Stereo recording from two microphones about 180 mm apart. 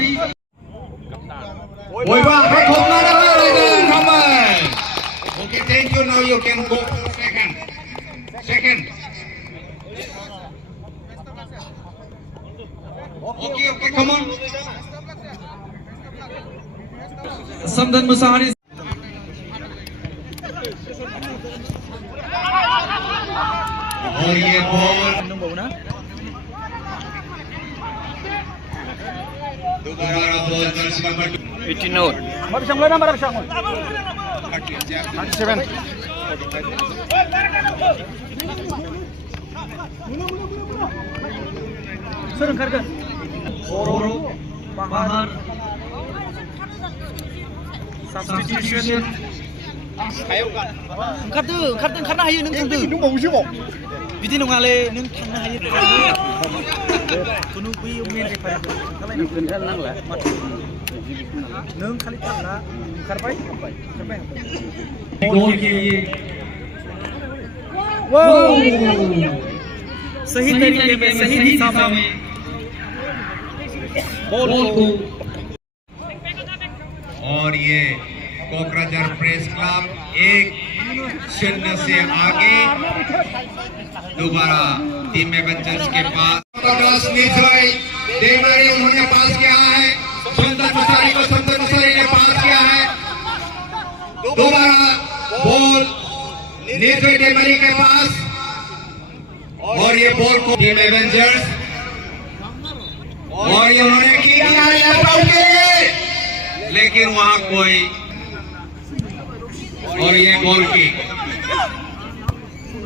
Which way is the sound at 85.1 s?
75° right (ahead or behind).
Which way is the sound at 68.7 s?
40° left (ahead or behind).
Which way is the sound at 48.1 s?
20° right (ahead or behind).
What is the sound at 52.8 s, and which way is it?
Speech, 90° right.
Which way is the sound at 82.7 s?
40° left (ahead or behind).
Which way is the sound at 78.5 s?
85° right.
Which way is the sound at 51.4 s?
45° right (ahead or behind).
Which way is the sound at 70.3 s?
20° right (ahead or behind).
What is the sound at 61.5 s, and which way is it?
Speech, 15° right (ahead or behind).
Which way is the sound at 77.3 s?
90° right.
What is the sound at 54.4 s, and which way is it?
Speech, 45° right (ahead or behind).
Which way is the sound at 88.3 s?
60° right (ahead or behind).